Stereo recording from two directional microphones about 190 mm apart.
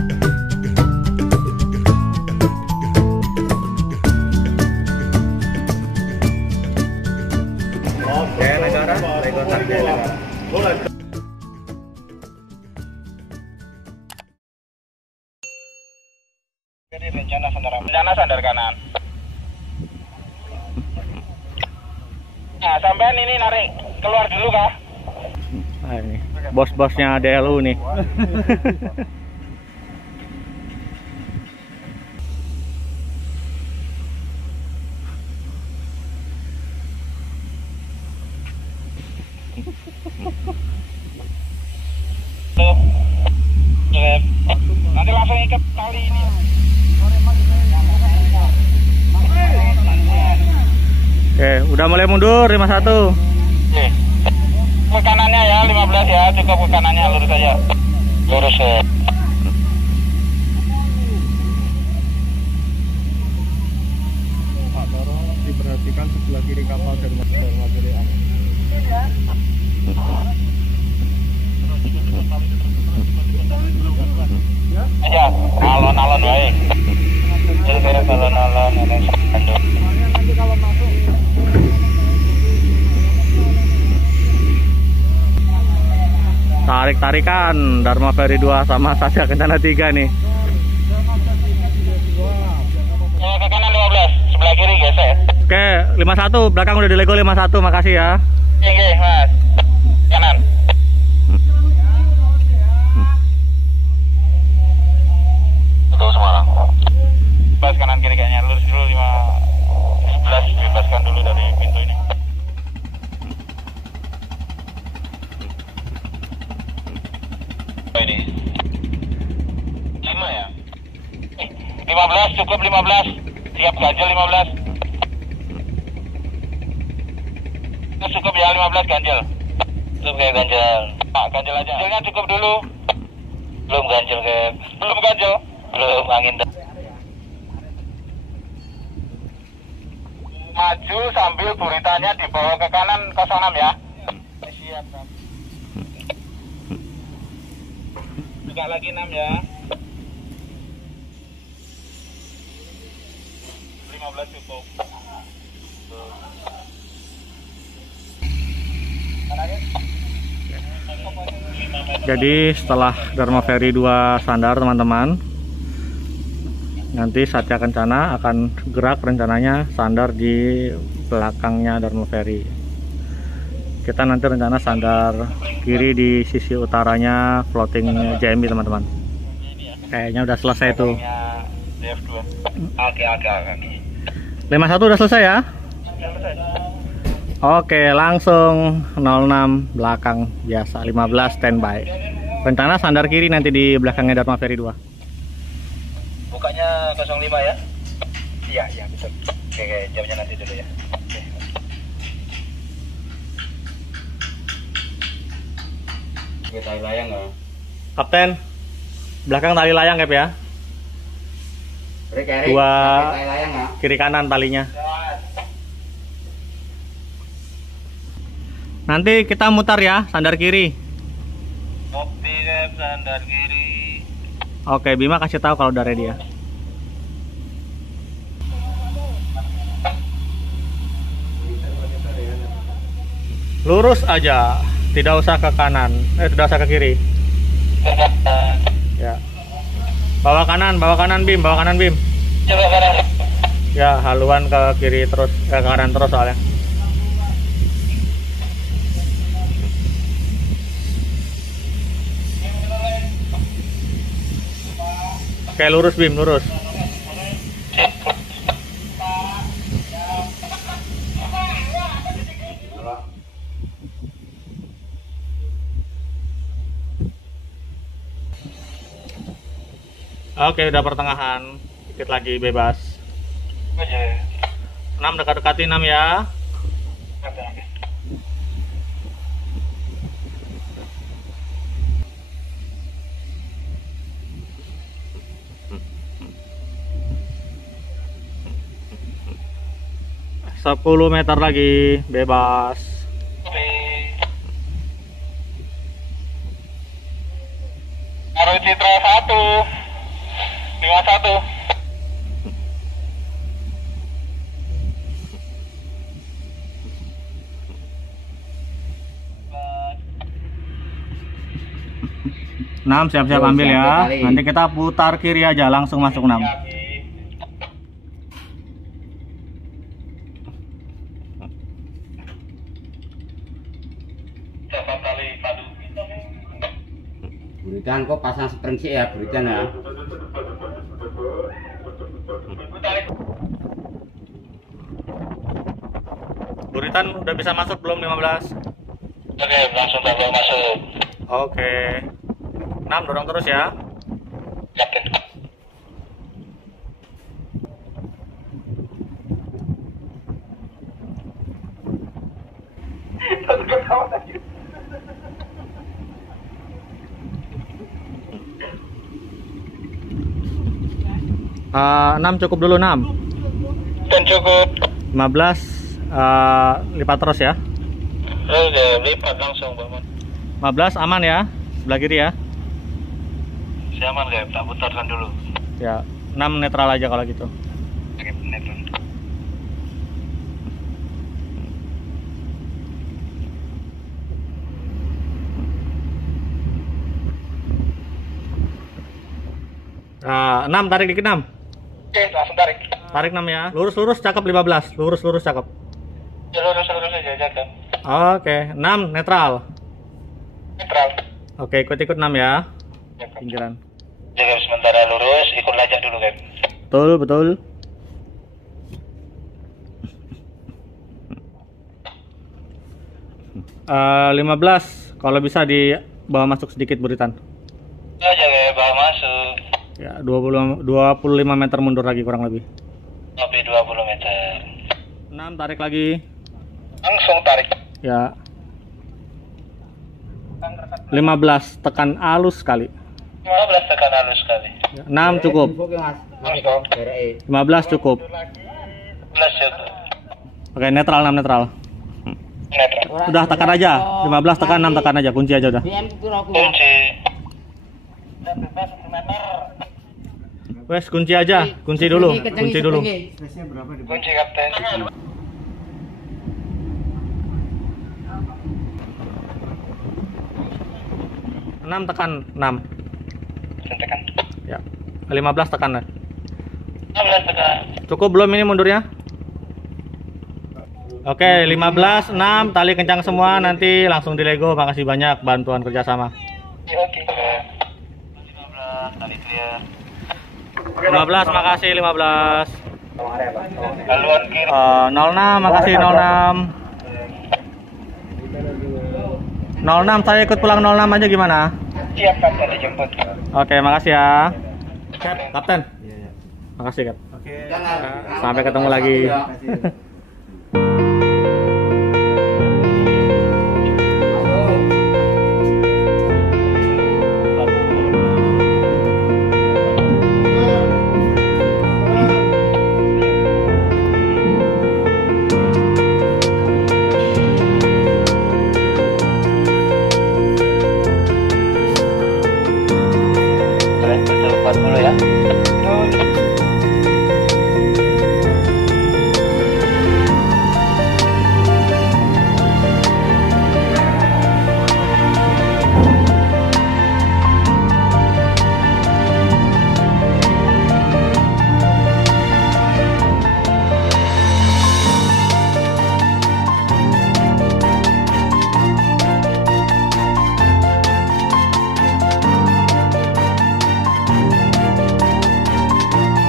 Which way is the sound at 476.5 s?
20° right (ahead or behind).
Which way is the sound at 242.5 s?
30° right (ahead or behind).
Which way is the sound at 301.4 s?
30° right (ahead or behind).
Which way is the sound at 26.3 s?
10° right (ahead or behind).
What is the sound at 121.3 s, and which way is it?
Speech, 30° right (ahead or behind).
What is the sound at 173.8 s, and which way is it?
A man's voice, 10° right (ahead or behind).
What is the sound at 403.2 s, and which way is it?
Speech, 25° right (ahead or behind).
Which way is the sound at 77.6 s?
25° right (ahead or behind).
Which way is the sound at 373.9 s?
Centre (ahead or behind).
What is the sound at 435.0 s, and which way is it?
A man's voice, centre (ahead or behind).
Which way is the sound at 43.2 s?
35° right (ahead or behind).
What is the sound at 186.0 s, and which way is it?
Speech, 30° right (ahead or behind).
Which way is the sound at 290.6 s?
5° right (ahead or behind).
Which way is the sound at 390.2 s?
5° right (ahead or behind).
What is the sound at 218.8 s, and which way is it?
A man's voice, centre (ahead or behind).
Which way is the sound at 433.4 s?
20° right (ahead or behind).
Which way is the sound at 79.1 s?
30° right (ahead or behind).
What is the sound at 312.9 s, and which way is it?
Speech, 10° right (ahead or behind).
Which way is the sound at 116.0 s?
25° right (ahead or behind).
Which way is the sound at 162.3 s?
10° right (ahead or behind).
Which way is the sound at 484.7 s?
15° right (ahead or behind).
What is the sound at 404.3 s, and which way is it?
Radio, 40° right (ahead or behind).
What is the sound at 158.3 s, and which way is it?
Vehicle, 60° right (ahead or behind).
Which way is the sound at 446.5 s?
35° right (ahead or behind).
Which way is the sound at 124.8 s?
30° right (ahead or behind).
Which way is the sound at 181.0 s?
30° right (ahead or behind).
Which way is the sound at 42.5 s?
30° right (ahead or behind).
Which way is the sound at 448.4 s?
25° left (ahead or behind).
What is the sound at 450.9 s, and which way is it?
A man's voice, 10° right (ahead or behind).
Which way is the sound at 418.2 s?
30° right (ahead or behind).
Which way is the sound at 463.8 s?
25° right (ahead or behind).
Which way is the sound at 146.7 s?
5° right (ahead or behind).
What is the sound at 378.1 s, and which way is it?
Vehicle, centre (ahead or behind).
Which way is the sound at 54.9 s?
30° right (ahead or behind).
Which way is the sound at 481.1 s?
5° right (ahead or behind).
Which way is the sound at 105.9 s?
25° right (ahead or behind).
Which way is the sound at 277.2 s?
10° right (ahead or behind).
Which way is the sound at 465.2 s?
5° right (ahead or behind).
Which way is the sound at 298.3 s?
30° right (ahead or behind).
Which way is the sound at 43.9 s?
35° right (ahead or behind).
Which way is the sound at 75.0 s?
30° right (ahead or behind).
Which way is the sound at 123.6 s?
30° right (ahead or behind).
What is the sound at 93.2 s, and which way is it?
Telephone, 30° right (ahead or behind).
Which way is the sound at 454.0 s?
25° right (ahead or behind).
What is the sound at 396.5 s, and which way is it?
Telephone, 25° right (ahead or behind).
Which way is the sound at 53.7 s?
30° right (ahead or behind).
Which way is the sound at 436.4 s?
20° right (ahead or behind).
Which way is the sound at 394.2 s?
10° right (ahead or behind).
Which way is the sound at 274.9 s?
Centre (ahead or behind).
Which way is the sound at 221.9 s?
20° right (ahead or behind).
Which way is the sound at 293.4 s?
25° right (ahead or behind).